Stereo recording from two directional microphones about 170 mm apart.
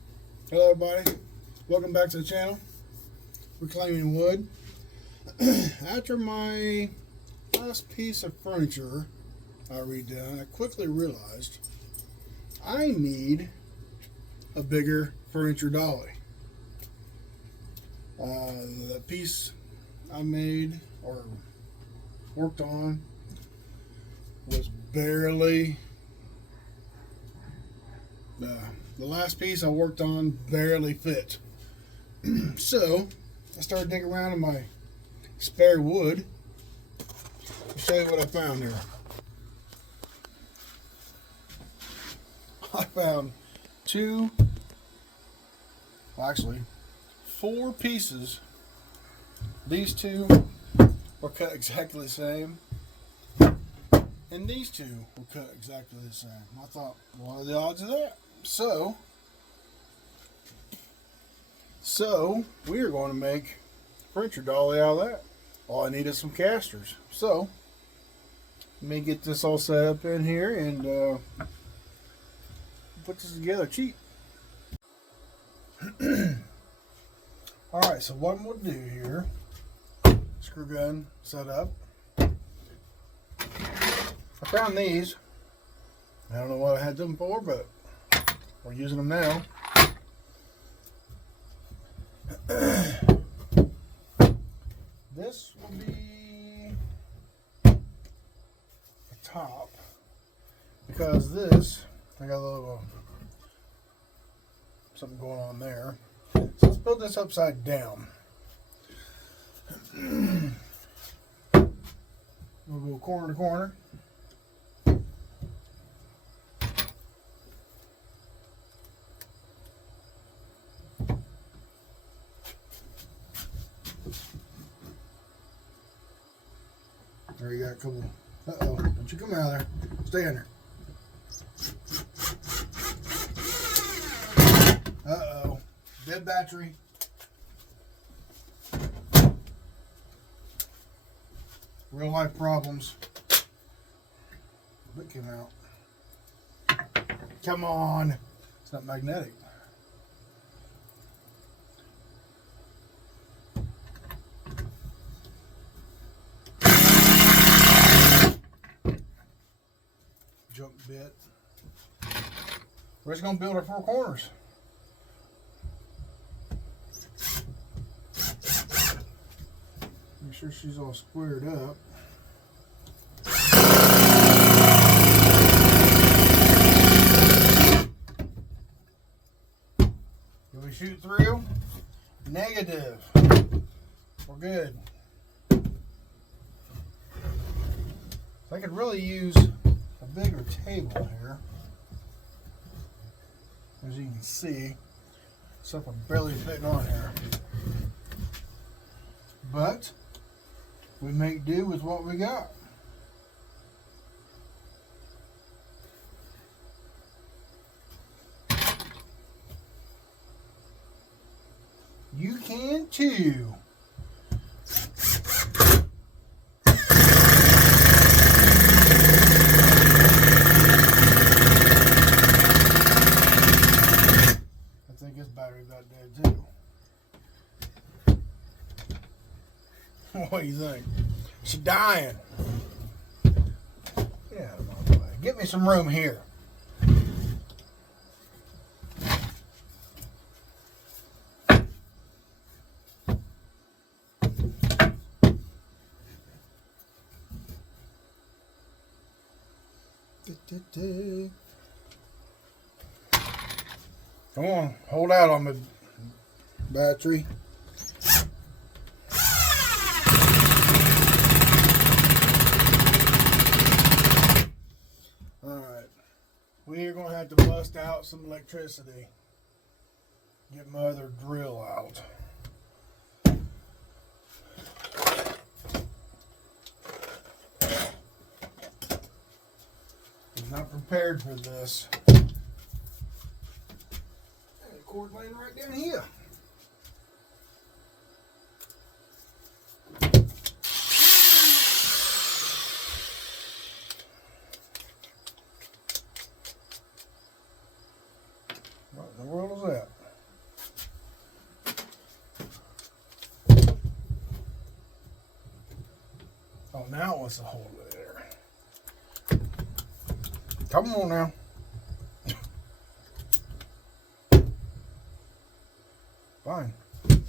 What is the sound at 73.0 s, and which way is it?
Speech, 20° right (ahead or behind).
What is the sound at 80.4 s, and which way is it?
Speech, 5° right (ahead or behind).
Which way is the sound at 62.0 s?
25° right (ahead or behind).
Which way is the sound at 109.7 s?
25° left (ahead or behind).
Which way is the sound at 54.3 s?
35° right (ahead or behind).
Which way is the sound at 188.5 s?
5° right (ahead or behind).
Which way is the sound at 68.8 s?
15° right (ahead or behind).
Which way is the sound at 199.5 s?
10° right (ahead or behind).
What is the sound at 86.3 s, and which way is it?
Speech, centre (ahead or behind).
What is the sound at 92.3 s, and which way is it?
Throat clearing, 10° right (ahead or behind).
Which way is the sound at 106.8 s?
10° right (ahead or behind).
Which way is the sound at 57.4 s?
30° right (ahead or behind).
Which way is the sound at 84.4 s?
Centre (ahead or behind).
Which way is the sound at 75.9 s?
Centre (ahead or behind).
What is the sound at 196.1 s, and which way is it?
Speech, 10° right (ahead or behind).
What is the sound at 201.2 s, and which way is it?
Speech, 10° right (ahead or behind).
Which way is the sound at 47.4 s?
45° right (ahead or behind).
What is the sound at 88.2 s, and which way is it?
Door, centre (ahead or behind).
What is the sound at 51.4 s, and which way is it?
Speech, 40° right (ahead or behind).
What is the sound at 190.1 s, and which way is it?
Speech, 15° right (ahead or behind).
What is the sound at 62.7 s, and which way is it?
Speech, 10° right (ahead or behind).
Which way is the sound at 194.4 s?
15° right (ahead or behind).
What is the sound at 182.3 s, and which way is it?
Speech, 5° right (ahead or behind).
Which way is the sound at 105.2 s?
5° right (ahead or behind).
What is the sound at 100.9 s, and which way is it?
Speech, 10° right (ahead or behind).